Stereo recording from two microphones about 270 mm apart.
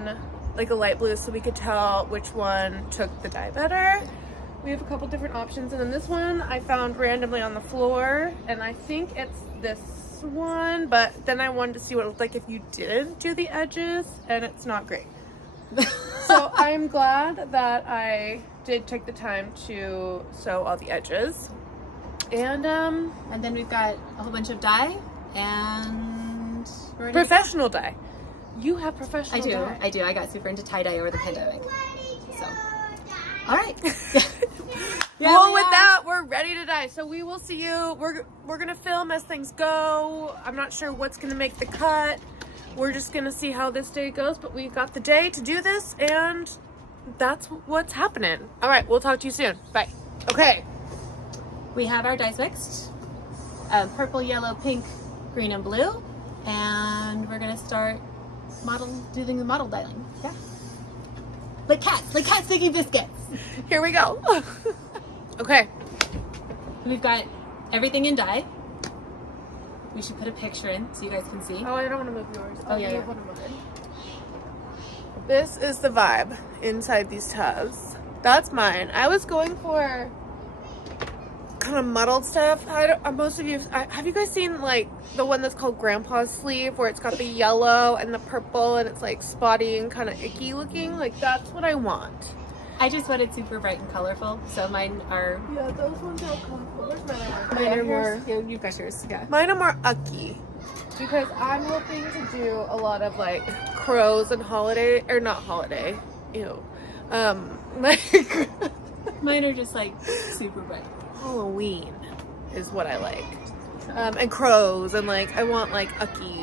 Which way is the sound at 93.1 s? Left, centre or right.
Centre.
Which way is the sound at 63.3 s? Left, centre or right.
Centre.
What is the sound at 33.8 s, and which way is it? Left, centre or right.
Speech, centre.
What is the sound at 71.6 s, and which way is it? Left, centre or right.
A woman's voice, centre.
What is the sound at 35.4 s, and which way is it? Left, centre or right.
A woman's voice, centre.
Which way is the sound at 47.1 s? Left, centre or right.
Centre.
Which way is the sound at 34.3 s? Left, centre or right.
Centre.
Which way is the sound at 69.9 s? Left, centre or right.
Centre.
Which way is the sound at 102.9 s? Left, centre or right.
Centre.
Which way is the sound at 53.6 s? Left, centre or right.
Centre.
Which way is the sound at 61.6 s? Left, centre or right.
Centre.